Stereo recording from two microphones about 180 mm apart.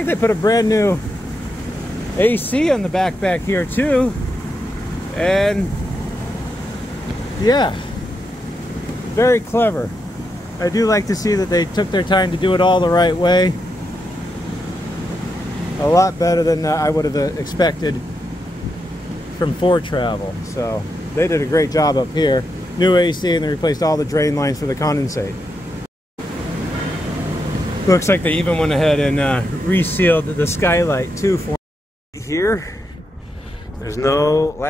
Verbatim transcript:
They put a brand new A C on the back back here too, and yeah, very clever. I do like to see that they took their time to do it all the right way. A lot better than uh, I would have expected from Ford Travel. So they did a great job up here. New A C, and they replaced all the drain lines for the condensate. Looks like they even went ahead and uh, resealed the skylight too for me. Here, there's no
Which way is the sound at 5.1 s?
5° left (ahead or behind).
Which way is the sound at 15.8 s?
15° left (ahead or behind).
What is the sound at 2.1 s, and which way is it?
Speech, 10° left (ahead or behind).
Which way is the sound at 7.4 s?
25° left (ahead or behind).